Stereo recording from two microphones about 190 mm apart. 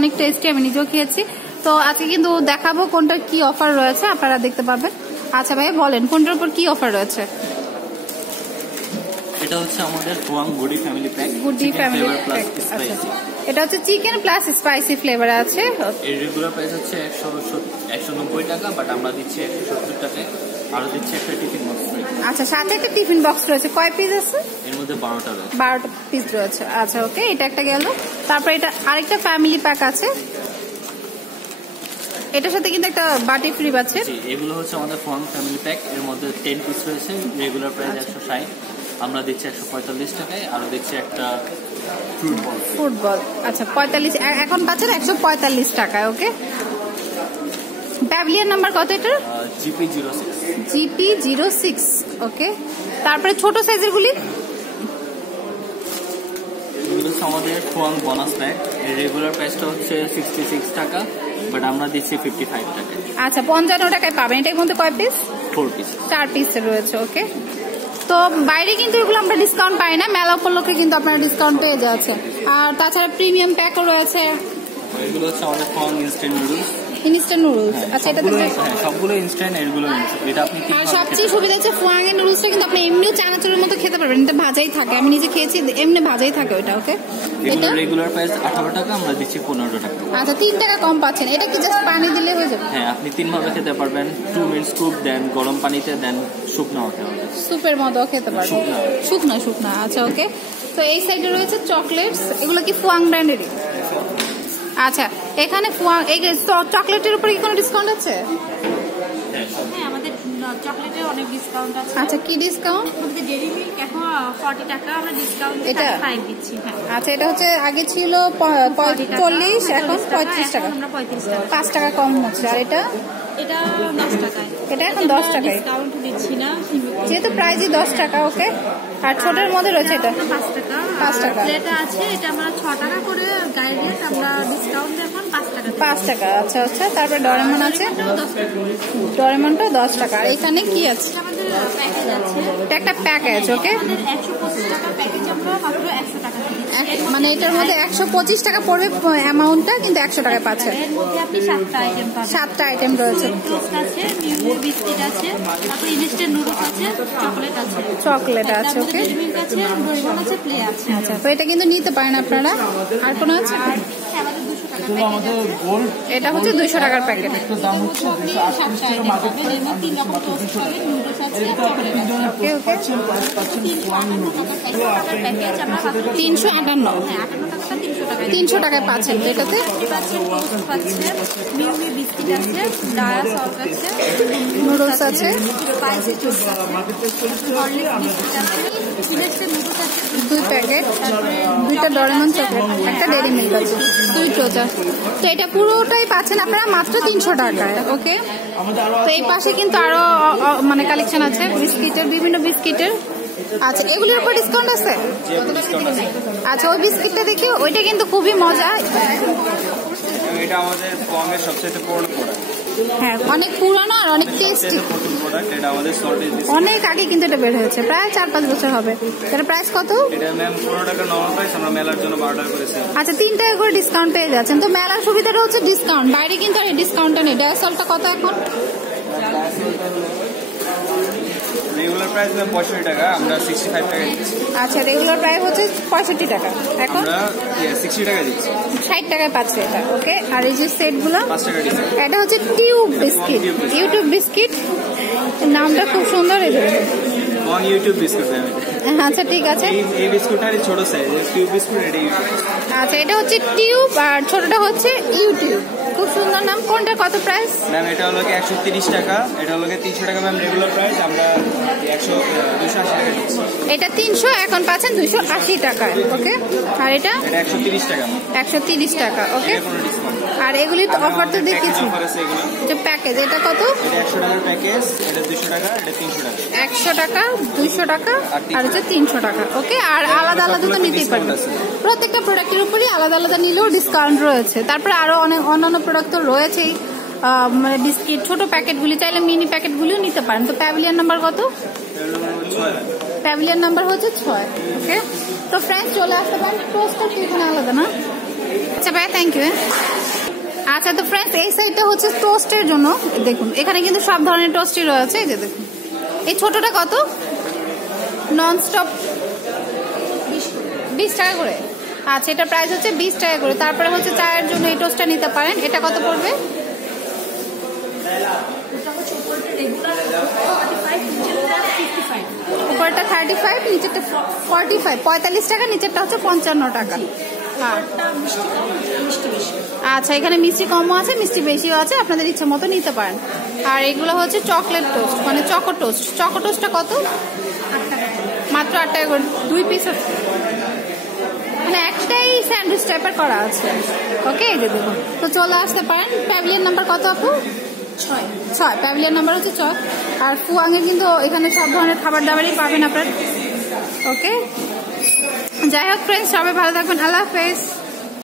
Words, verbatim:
অনেক টেস্টি, আমি নিজেও খেয়েছি। তো আজকে কিন্তু দেখাবো কোনটা কি অফার রয়েছে, আপনারা দেখতে পাবেন। আচ্ছা ভাই বলেন কোনটার উপর কি অফার রয়েছে? এটা হচ্ছে আমাদের Wang গুডি family pack, গুডি family pack. আচ্ছা এটা হচ্ছে চিকেন প্লাস স্পাইসি ফ্লেভার আছে। এর রেগুলার প্রাইস হচ্ছে একশো নব্বই টাকা, বাট আমরা দিচ্ছি একশো সত্তর টাকায়। আর দিচ্ছি একটা টিফিন বক্স ফ্রি। আচ্ছা সাথে একটা টিফিন বক্স রয়েছে। কয় পিস আছে এর মধ্যে? বারোটা রয়েছে। বারোটা পিস রয়েছে। আচ্ছা ওকে, এটা একটা গেল। তারপর এটা আরেকটা ফ্যামিলি প্যাক আছে, এটার সাথে কিন্তু একটা বাটি ফ্রি আছে। এগুলো হচ্ছে আমাদের ওয়াং ফ্যামিলি প্যাক, এর মধ্যে দশ পিস রয়েছে। রেগুলার প্রাইস একশো ষাট, আমরা দিচ্ছি একশো পঁয়তাল্লিশ টাকায়। আর দিচ্ছি একটা ফুটবল ফুটবল আচ্ছা পঁয়তাল্লিশ, এখন পাচ্ছেন একশো পঁয়তাল্লিশ টাকায়। ওকে, প্যাভিলিয়ন নাম্বার কত এটার? GP zero six. GP zero six. ওকে, তারপরে ছোট সাইজের গুলি আমাদের ফোয়াং বোনাস প্যাক, এর রেগুলার প্রাইসটা হচ্ছে সিক্সটি সিক্স টাকা, বাট আমরা দিচ্ছি ফিফটি ফাইভ টাকা। আচ্ছা পঞ্চান্ন টাকায় পাবেন। এটার মধ্যে কয় পিস? ফোর পিস, চার পিস রয়েছে। ওকে, তো বাইরে কিন্তু এগুলো আমরা ডিসকাউন্ট পাই না, মেলা উপলক্ষে কিন্তু আপনারা ডিসকাউন্ট পেয়ে যাচ্ছে। আর তাছাড়া প্রিমিয়াম প্যাকও রয়েছে। এগুলো হচ্ছে আমাদের ফোয়াং ইনস্ট্যান্ট নুডলস। ইনস্ট্যান্ট নুডলস, আচ্ছা এটা সবগুলো ইনস্ট্যান্ট, এগুলো এটা আপনি আর সবচেয়ে সুবিধা হচ্ছে ফোয়াং এর নুডলসটা কিন্তু আপনি এমনিও চানাচুরের মতো খেতে পারবেন, এটা ভাজাই থাকে। আমি নিজে খেয়েছি, এমনি ভাজাই থাকে ওটা। ওকে, এটা রেগুলার প্রাইস আঠারো টাকা, আমরা দিচ্ছি পনেরো টাকা। আচ্ছা তিন টাকা কম পাচ্ছেন। এটা কি জাস্ট পানি দিলে হয়ে যাবে? হ্যাঁ, আপনি তিন ভাবে খেতে পারবেন। টু মিনিটস কুক, দেন গরম পানিতে, দেন শুকনো খেতে পারবেন, স্যুপের মতো খেতে পারবেন, শুকনো শুকনো। আচ্ছা ওকে, তো এই সাইডে রয়েছে চকলেটস, এগুলো কি ফোয়াং ব্র্যান্ডেরই? আচ্ছা এখানে চকলেটের উপরে কি কোনো ডিসকাউন্ট আছে? হ্যাঁ আমাদের চকলেটের অনেক ডিসকাউন্ট আছে। আচ্ছা কি ডিসকাউন্ট? আমাদের ডেইরি মিল্ক এখন চল্লিশ টাকা আমরা ডিসকাউন্ট দিচ্ছি। আচ্ছা এটা হচ্ছে আগে ছিল চল্লিশ, এখন পঁয়ত্রিশ টাকা, আমরা পঁয়ত্রিশ টাকা, পাঁচ টাকা কম হচ্ছে। আর এটা এটা দশ টাকায়, এটা এখন দশ টাকায় ডিসকাউন্ট দিচ্ছি না যেহেতু প্রাইসই দশ টাকা। ওকে, আর ছোটের মধ্যে রয়েছে এটা পাঁচ টাকা, পাঁচ টাকা এটা আছে। এটা আমরা ছ টাকা করে গাইড, আমরা ডিসকাউন্ট এখন পাঁচ টাকা, পাঁচ টাকা। আচ্ছা আচ্ছা, তারপরে ডোরেমন আছে, ডোরেমনটা দশ টাকা। আর এখানে কি আছে? আমাদের প্যাকেজ আছে, একটা প্যাকেজ। ওকে, একশো পঁচিশ টাকা প্যাকেজ, আমরা মাত্র একশো টাকা, মানে এটার মধ্যে একশো পঁচিশ টাকা পড়বে অ্যামাউন্টটা, কিন্তু একশো টাকায় পাচ্ছেন। এর মধ্যে আপনি সাতটা আইটেম পাবেন, সাতটা আইটেম রয়েছে। টোস্ট আছে, মিউ বিস্কিট আছে, তারপর ইনস্ট্যান্ট নুডলস আছে, চকলেট আছে, চকলেট আছে। ওকে, মিল্ক আছে, ডোরেমন আছে, প্লে আছে। আচ্ছা তো এটা কিন্তু নিতে পারেন আপনারা। আর কোনো আছে? আমাদের দুশো টাকা প্যাকেজ, এটা হচ্ছে দুইশো টাকার প্যাকেট। তিনশো আটান্ন, তিনশো টাকায় পাচ্ছেন। এটাতে নুডলস আছে, দুই প্যাকেট, দুইটা ডোরেমন চকলেট, একটা ডেইরি মিল্ক আছে, সুইট রোজা। তো এটা পুরোটাই পাচ্ছেন আপনারা মাত্র তিনশো টাকায়। ওকে। তো এই পাশে কিন্তু আরো মানে কালেকশন আছে বিস্কিটের, বিভিন্ন বিস্কিটের। আচ্ছা, এগুলোর উপর ডিসকাউন্ট আছে? আচ্ছা, ওই বিস্কিটটা দেখি, ওইটা কিন্তু খুবই মজা। এটা আমাদের ফর্মের সবচেয়ে পুরনো প্রোডাক্ট। হ্যাঁ, অনেক পুরানো আর অনেক টেস্টি। অনেক আগে কিন্তু এটা বের হয়েছে, প্রায় চার পাঁচ বছর হবে। এটার প্রাইস কত? এটা ম্যাম পনেরো টাকা নরমাল প্রাইস, আমরা মেলার জন্য বারো টাকা করেছি। আচ্ছা, তিন টাকা করে ডিসকাউন্ট পেয়ে যাচ্ছেন। তো মেলার সুবিধাটা হচ্ছে ডিসকাউন্ট, বাইরে কিন্তু আর এই ডিসকাউন্টটা নেই। ডায়াসলটা কত এখন? রেগুলার প্রাইস ম্যাম পঁয়ষট্টি টাকা, আমরা সিক্সটি ফাইভ টাকা দিচ্ছি। আচ্ছা, রেগুলার প্রাইস হচ্ছে পঁয়ষট্টি টাকা, এখন সিক্সটি টাকা দিচ্ছি, ষাট টাকায় পাচ্ছে এটা। ওকে, আর এই যে সেটগুলো পাঁচ টাকা ডিসকাউন্ট। এটা হচ্ছে টিউব বিস্কিট, ইউটিউব বিস্কিট, নামটা খুব সুন্দর। এই ওয়ান ইউটিউব বিস্কুট ম্যাম। আচ্ছা, ঠিক আছে। এই বিস্কুটটার ছোট সাইজ টিউব বিস্কুট, এটা ইউটিউব। আচ্ছা, এটা হচ্ছে টিউব আর ছোটটা হচ্ছে ইউটিউব। খুব সুন্দর নাম। কোনটা কত প্রাইস? ম্যাম এটা হলো একশো তিরিশ টাকা, এটা হলো তিনশো টাকা ম্যাম রেগুলার প্রাইস, আমরা একশো দুশো আশি টাকা দিচ্ছি। এটা তিনশো, এখন পাচ্ছেন দুইশো আশি টাকায়। ওকে, আর এটা একশো তিরিশ টাকা, একশো তিরিশ টাকা। ওকে, আর এগুলি তো অফার তো দেখেছি, যে প্যাকেজ। এটা কত? একশো টাকার প্যাকেজ, এটা দুশো টাকা, এটা তিনশো টাকা। একশো টাকা, দুইশো টাকা আর হচ্ছে তিনশো টাকা। ওকে, আর আলাদা আলাদা তো নিতেই পারবেন, প্রত্যেকটা প্রোডাক্টের উপরই আলাদা আলাদা নিলেও ডিসকাউন্ট রয়েছে। তারপরে আরো অনেক অন্যান্য প্রোডাক্ট তো রয়েছেই, মানে বিস্কিট ছোট প্যাকেটগুলি চাইলে মিনি প্যাকেটগুলিও নিতে পারেন। তো প্যাভিলিয়ন নাম্বার কত? প্যাভিলিয়ন নাম্বার হচ্ছে ছয়। ওকে, তো ফ্রেন্ডস চলে আসতে পারেন। টোস্টটা কি এখানে আলাদা না? আচ্ছা ভাই, থ্যাংক ইউ। আচ্ছা, তো ফ্রেন্ডস এই সাইডটা হচ্ছে টোস্টের জন্য। দেখুন এখানে কিন্তু সব ধরনের টোস্টই রয়েছে। এই যে দেখুন, এই ছোটটা কত? ননস্টপ বিশ টাকা করে। আচ্ছা, এটা প্রাইস হচ্ছে বিশ টাকা করে। তারপরে হচ্ছে চায়ের জন্য এই টোস্টটা নিতে পারেন। এটা কত পড়বে? উপরটা থার্টি ফাইভ, নিচেরটা ফর্টি ফাইভ, পঁয়তাল্লিশ টাকা, নিচেরটা হচ্ছে পঞ্চান্ন টাকা। আচ্ছা, এখানে মিষ্টি কমও আছে, মিষ্টি বেশিও আছে, আপনাদের ইচ্ছা মতো নিতে পারেন। আর এগুলো হচ্ছে চকলেট টোস্ট, মানে চকো টোস্ট। চকো টোস্টটা কত? মাত্র আট টাকা করে, দুই পিস, মানে একটাই স্যান্ডউইচ টাইপের করা আছে। ওকে, এই যে দেখুন, তো চলে আসতে পারেন। প্যাভিলিয়ন নাম্বার কত আপু? ছয়। ছয়, প্যাভিলিয়ন নাম্বার হচ্ছে ছয়। আর ফুয়াঙে কিন্তু এখানে সব ধরনের খাবার দাবারই পাবেন আপনার। ওকে, যাই হোক ফ্রেন্ডস, সবাই ভালো থাকবেন। আল্লাহ হাফেজ।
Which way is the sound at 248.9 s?
10° right (ahead or behind).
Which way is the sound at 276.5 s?
5° right (ahead or behind).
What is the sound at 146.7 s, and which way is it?
A woman's voice, 20° right (ahead or behind).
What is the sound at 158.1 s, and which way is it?
A woman's voice, 10° right (ahead or behind).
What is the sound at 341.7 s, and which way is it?
A woman's voice, 10° right (ahead or behind).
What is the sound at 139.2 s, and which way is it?
A woman's voice, 10° right (ahead or behind).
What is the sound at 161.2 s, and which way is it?
A woman's voice, 15° right (ahead or behind).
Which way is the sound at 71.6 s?
25° left (ahead or behind).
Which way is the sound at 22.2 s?
15° right (ahead or behind).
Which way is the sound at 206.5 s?
15° right (ahead or behind).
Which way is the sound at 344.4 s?
5° left (ahead or behind).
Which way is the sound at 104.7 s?
Centre (ahead or behind).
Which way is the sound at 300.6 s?
10° left (ahead or behind).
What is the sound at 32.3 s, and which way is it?
A woman's voice, 5° right (ahead or behind).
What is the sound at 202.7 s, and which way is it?
A woman's voice, centre (ahead or behind).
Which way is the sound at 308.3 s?
10° left (ahead or behind).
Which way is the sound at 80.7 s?
30° right (ahead or behind).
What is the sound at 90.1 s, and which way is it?
A woman's voice, 20° right (ahead or behind).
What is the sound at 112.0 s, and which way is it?
A woman's voice, 15° right (ahead or behind).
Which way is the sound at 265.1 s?
10° right (ahead or behind).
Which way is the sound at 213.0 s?
15° right (ahead or behind).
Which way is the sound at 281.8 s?
25° left (ahead or behind).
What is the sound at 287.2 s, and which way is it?
A woman's voice, 15° left (ahead or behind).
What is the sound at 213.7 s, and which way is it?
A woman's voice, 30° right (ahead or behind).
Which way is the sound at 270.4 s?
10° right (ahead or behind).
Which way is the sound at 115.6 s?
15° right (ahead or behind).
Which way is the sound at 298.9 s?
Centre (ahead or behind).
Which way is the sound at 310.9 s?
Centre (ahead or behind).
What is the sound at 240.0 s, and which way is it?
A woman's voice, 15° right (ahead or behind).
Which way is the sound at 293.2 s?
15° left (ahead or behind).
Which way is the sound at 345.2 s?
20° left (ahead or behind).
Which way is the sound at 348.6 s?
20° left (ahead or behind).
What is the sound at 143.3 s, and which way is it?
A woman's voice, 5° right (ahead or behind).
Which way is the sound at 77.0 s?
25° right (ahead or behind).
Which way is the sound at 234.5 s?
15° right (ahead or behind).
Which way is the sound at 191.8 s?
15° right (ahead or behind).